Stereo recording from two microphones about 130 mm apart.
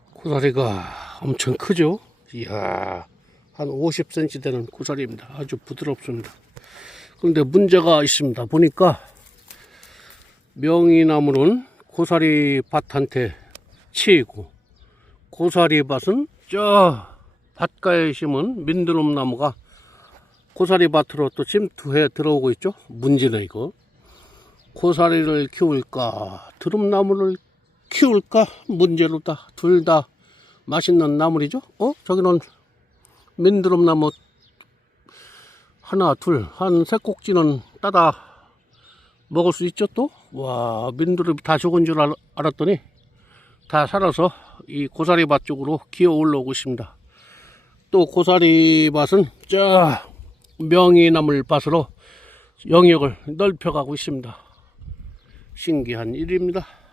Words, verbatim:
고사리가 엄청 크죠? 이야, 한 오십 센티미터 되는 고사리입니다. 아주 부드럽습니다. 그런데 문제가 있습니다. 보니까 명이나무는 고사리 밭한테 치이고 고사리 밭은 저 밭가에 심은 민들음나무가 고사리 밭으로 또 침투해 들어오고 있죠. 문제는 이거 고사리를 키울까 드럼나무를 키울까 문제로다. 둘 다 맛있는 나물이죠. 어? 저기는 민드럼나무 하나 둘 한 세 꼭지는 따다 먹을 수 있죠. 또 와, 민드럼이 다 죽은 줄 알, 알았더니 다 살아서 이 고사리밭 쪽으로 기어 올라오고 있습니다. 또 고사리밭은 저 명이나물 밭으로 영역을 넓혀가고 있습니다. 신기한 일입니다.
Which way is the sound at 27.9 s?
55° left (ahead or behind).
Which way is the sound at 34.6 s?
25° left (ahead or behind).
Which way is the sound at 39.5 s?
35° left (ahead or behind).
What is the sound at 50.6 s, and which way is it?
Speech, 10° left (ahead or behind).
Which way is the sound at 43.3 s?
Centre (ahead or behind).